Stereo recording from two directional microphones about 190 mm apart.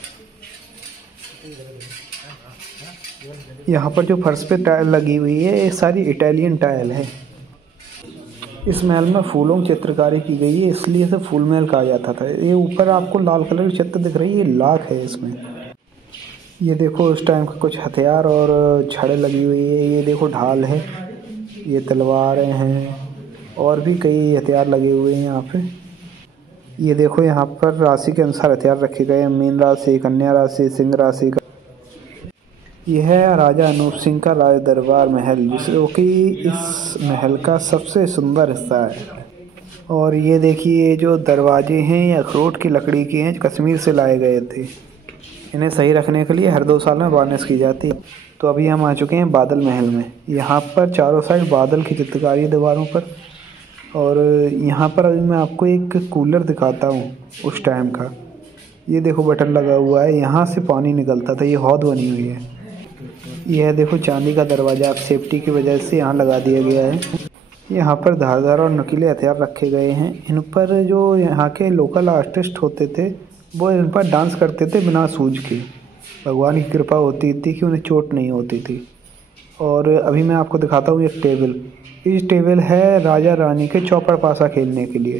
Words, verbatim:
यहाँ पर जो फर्श पे टाइल लगी हुई है ये सारी इटालियन टाइल है। इस महल में फूलों की चित्रकारी की गई है, इसलिए इसे फूल महल कहा जाता था। ये ऊपर आपको लाल कलर की छत दिख रही है, ये लाख है इसमें। ये देखो उस टाइम का कुछ हथियार और छड़े लगी हुई है। ये देखो ढाल है, ये तलवारें हैं और भी कई हथियार लगे हुए हैं यहाँ पे। ये देखो यहाँ पर राशि के अनुसार हथियार रखे गए हैं, मीन राशि, कन्या राशि, सिंह राशि का। यह है राजा अनूप सिंह का राज दरबार महल, जो कि इस महल का सबसे सुंदर हिस्सा है। और ये देखिए जो दरवाजे हैं ये अखरोट की लकड़ी के हैं, कश्मीर से लाए गए थे। इन्हें सही रखने के लिए हर दो साल में वार्निश की जाती है। तो अभी हम आ चुके हैं बादल महल में। यहाँ पर चारों साइड बादल की चित्रकारी है दीवारों पर। और यहाँ पर अभी मैं आपको एक कूलर दिखाता हूँ उस टाइम का। ये देखो बटन लगा हुआ है, यहाँ से पानी निकलता था। ये हौद बनी हुई है। यह देखो चांदी का दरवाज़ा, आप सेफ्टी की वजह से यहाँ लगा दिया गया है। यहाँ पर धारदार और नुकीले हथियार रखे गए हैं। इन पर जो यहाँ के लोकल आर्टिस्ट होते थे वो इन पर डांस करते थे बिना सूझ के। भगवान की कृपा होती थी कि उन्हें चोट नहीं होती थी। और अभी मैं आपको दिखाता हूँ एक टेबल। इस टेबल है राजा रानी के चौपड़ पासा खेलने के लिए।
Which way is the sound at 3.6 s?
15° right (ahead or behind).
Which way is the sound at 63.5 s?
15° right (ahead or behind).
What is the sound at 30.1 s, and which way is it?
Speech, 20° right (ahead or behind).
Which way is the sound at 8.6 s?
25° right (ahead or behind).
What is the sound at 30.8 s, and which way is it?
A man's voice, 20° right (ahead or behind).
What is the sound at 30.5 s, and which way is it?
A man's voice, centre (ahead or behind).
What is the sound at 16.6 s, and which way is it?
Speech, 25° right (ahead or behind).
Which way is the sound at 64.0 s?
15° right (ahead or behind).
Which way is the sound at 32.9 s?
45° right (ahead or behind).